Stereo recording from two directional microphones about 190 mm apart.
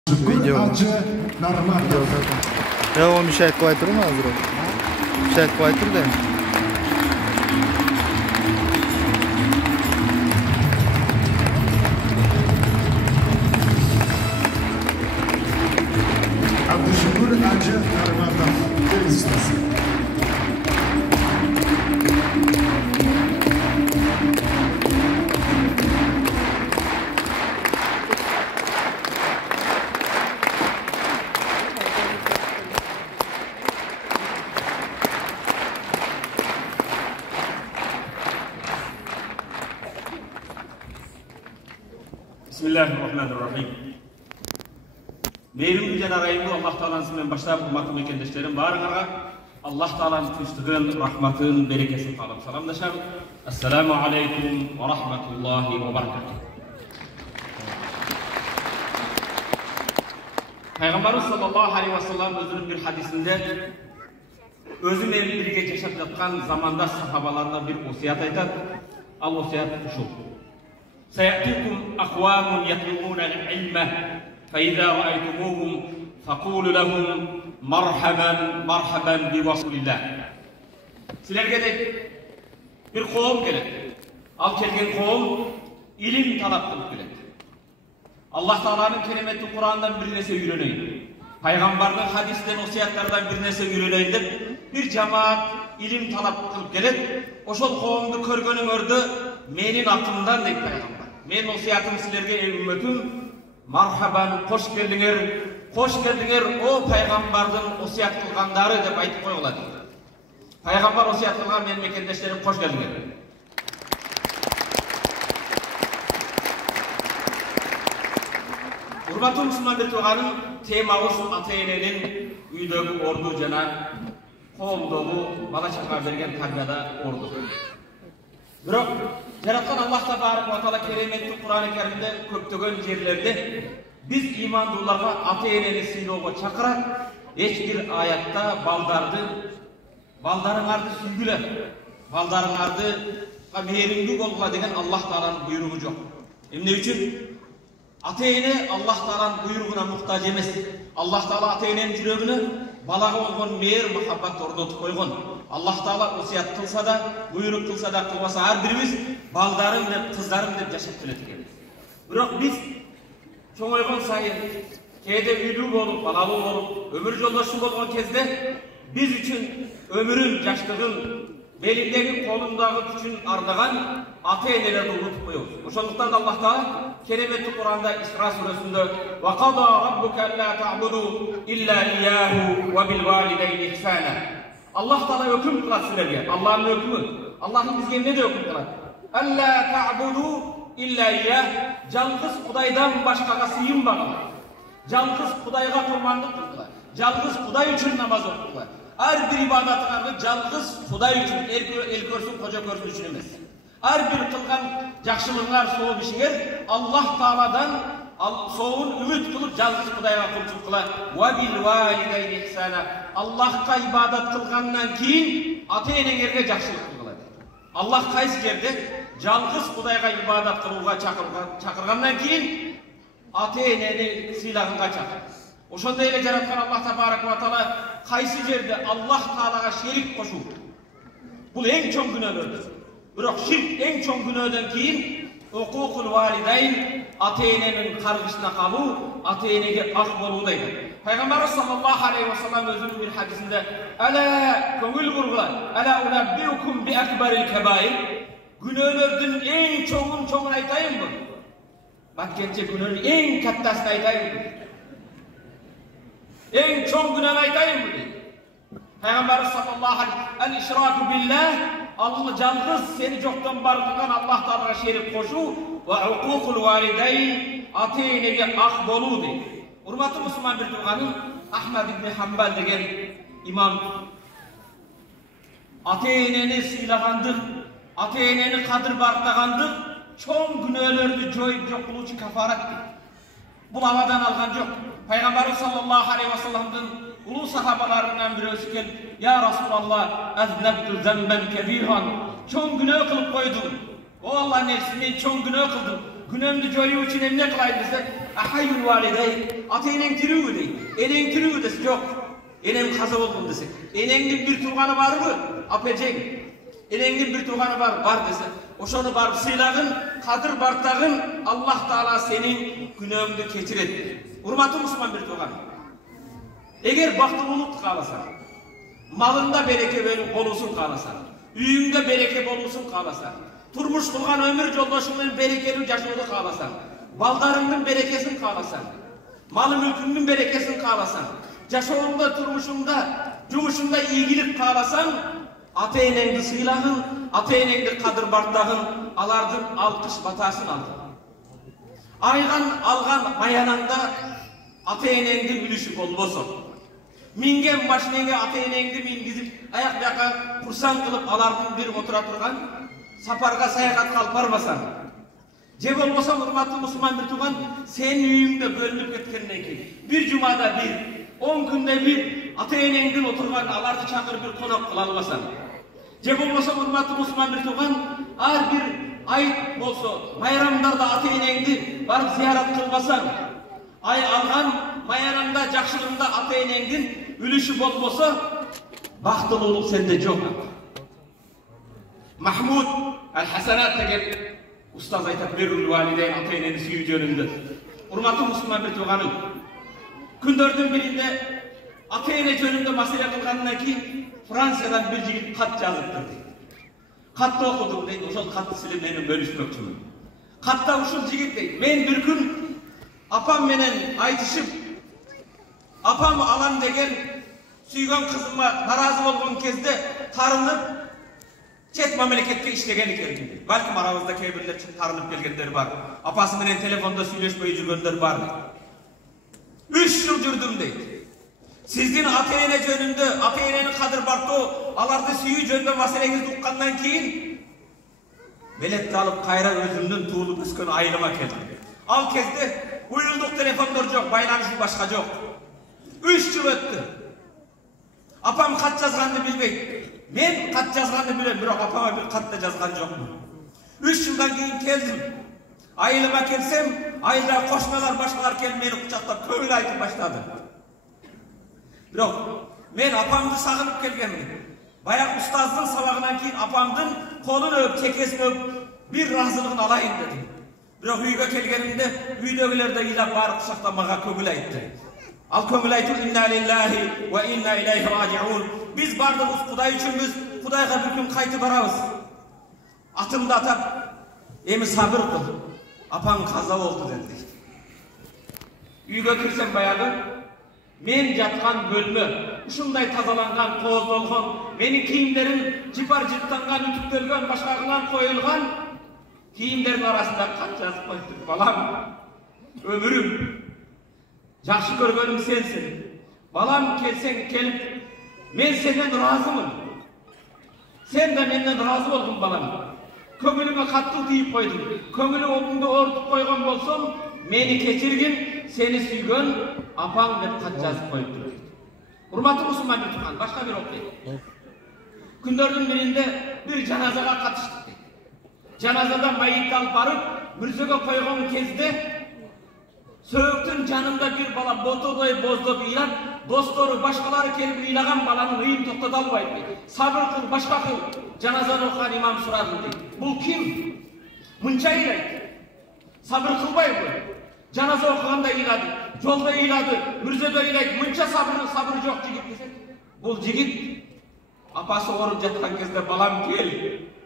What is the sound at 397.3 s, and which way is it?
A man's voice, 20° left (ahead or behind).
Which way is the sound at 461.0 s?
15° left (ahead or behind).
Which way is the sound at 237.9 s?
20° left (ahead or behind).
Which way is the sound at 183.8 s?
15° left (ahead or behind).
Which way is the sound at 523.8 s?
20° left (ahead or behind).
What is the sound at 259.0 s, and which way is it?
A man's voice, 20° left (ahead or behind).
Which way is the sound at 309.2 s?
20° left (ahead or behind).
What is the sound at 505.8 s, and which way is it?
A man's voice, 20° left (ahead or behind).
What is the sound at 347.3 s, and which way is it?
A man's voice, 20° left (ahead or behind).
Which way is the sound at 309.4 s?
20° left (ahead or behind).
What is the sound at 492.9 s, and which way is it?
A man's voice, 20° left (ahead or behind).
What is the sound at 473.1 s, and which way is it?
A man's voice, 15° left (ahead or behind).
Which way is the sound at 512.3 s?
20° left (ahead or behind).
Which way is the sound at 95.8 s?
20° left (ahead or behind).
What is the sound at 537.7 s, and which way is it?
A man's voice, 20° left (ahead or behind).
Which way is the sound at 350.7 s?
20° left (ahead or behind).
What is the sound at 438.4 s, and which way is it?
A man's voice, 15° left (ahead or behind).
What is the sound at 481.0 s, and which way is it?
A man's voice, 20° left (ahead or behind).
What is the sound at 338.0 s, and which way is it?
A man's voice, 20° left (ahead or behind).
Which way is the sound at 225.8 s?
15° left (ahead or behind).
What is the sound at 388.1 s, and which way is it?
A man's voice, 25° left (ahead or behind).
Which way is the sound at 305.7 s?
20° left (ahead or behind).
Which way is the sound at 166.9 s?
15° left (ahead or behind).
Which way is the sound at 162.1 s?
15° left (ahead or behind).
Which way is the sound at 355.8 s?
20° left (ahead or behind).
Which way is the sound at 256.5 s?
20° left (ahead or behind).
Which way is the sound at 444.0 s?
15° left (ahead or behind).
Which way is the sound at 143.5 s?
20° left (ahead or behind).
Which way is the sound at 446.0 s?
15° left (ahead or behind).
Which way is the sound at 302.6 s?
20° left (ahead or behind).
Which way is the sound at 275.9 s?
20° left (ahead or behind).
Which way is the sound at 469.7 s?
15° left (ahead or behind).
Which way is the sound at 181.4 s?
15° left (ahead or behind).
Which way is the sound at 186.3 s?
15° left (ahead or behind).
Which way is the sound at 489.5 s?
20° left (ahead or behind).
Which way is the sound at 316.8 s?
20° left (ahead or behind).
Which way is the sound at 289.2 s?
20° left (ahead or behind).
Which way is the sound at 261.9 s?
20° left (ahead or behind).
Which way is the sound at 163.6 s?
15° left (ahead or behind).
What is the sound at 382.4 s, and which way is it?
A man's voice, 25° left (ahead or behind).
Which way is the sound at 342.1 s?
20° left (ahead or behind).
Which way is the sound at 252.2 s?
20° left (ahead or behind).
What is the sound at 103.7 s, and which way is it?
A man's voice, 20° left (ahead or behind).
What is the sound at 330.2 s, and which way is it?
A man's voice, 20° left (ahead or behind).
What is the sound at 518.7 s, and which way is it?
A man's voice, 20° left (ahead or behind).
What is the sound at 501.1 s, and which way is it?
A man's voice, 20° left (ahead or behind).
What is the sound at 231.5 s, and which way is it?
A man's voice, 15° left (ahead or behind).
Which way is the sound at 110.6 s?
15° left (ahead or behind).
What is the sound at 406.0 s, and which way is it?
A man's voice, 15° left (ahead or behind).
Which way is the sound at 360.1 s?
20° left (ahead or behind).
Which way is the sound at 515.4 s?
20° left (ahead or behind).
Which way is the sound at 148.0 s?
15° left (ahead or behind).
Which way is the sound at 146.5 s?
15° left (ahead or behind).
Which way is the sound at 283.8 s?
20° left (ahead or behind).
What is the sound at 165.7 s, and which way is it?
A man's voice, 15° left (ahead or behind).